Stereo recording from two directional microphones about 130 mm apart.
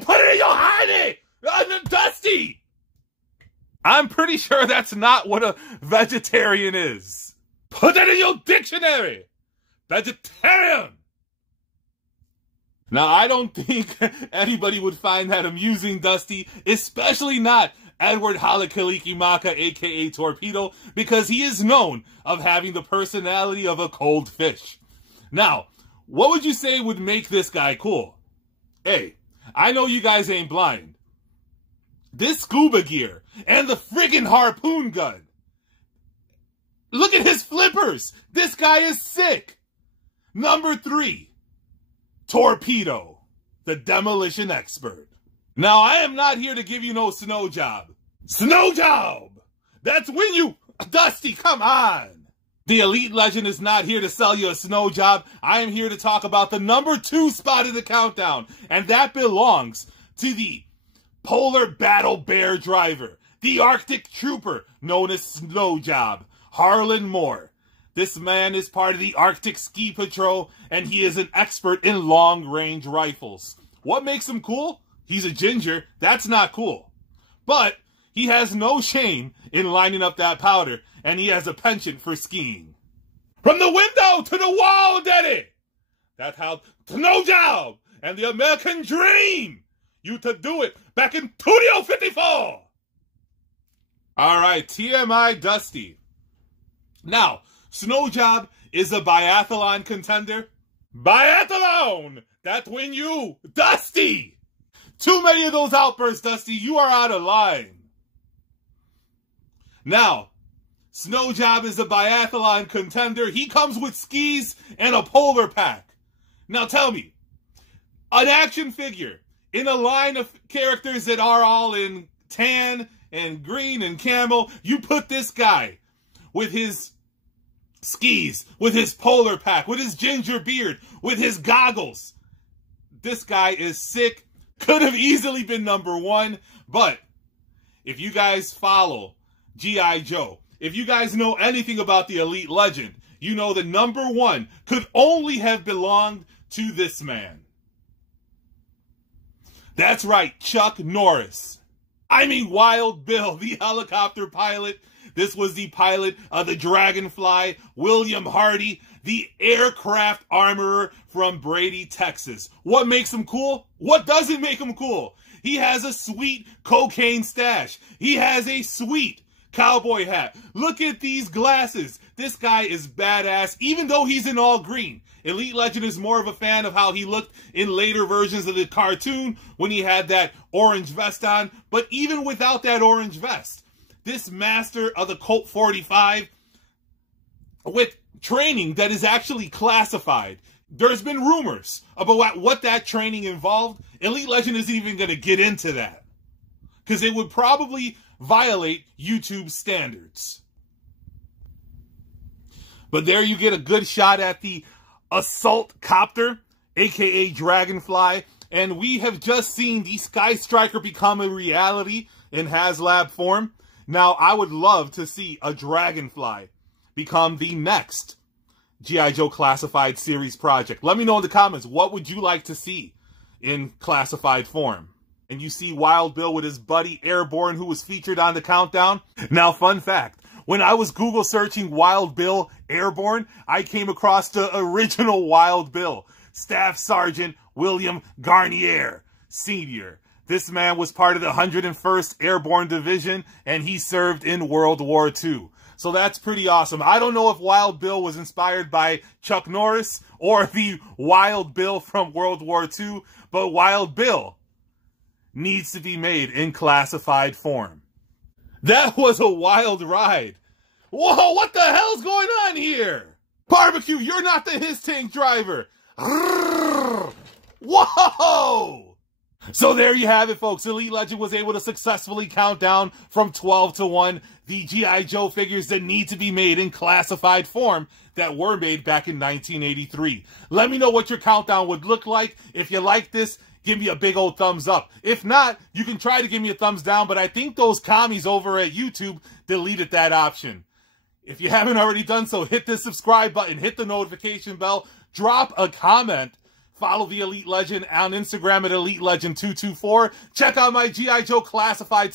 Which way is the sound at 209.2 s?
45° left (ahead or behind).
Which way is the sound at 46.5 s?
45° left (ahead or behind).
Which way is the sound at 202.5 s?
45° left (ahead or behind).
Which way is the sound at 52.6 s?
50° left (ahead or behind).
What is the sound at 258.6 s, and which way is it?
Speech, 40° left (ahead or behind).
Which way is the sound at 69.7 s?
40° left (ahead or behind).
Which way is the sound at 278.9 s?
35° left (ahead or behind).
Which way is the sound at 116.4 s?
55° left (ahead or behind).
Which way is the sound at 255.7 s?
20° left (ahead or behind).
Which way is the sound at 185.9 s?
65° left (ahead or behind).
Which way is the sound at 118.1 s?
55° left (ahead or behind).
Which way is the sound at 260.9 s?
40° left (ahead or behind).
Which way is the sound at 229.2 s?
20° left (ahead or behind).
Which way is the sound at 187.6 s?
50° left (ahead or behind).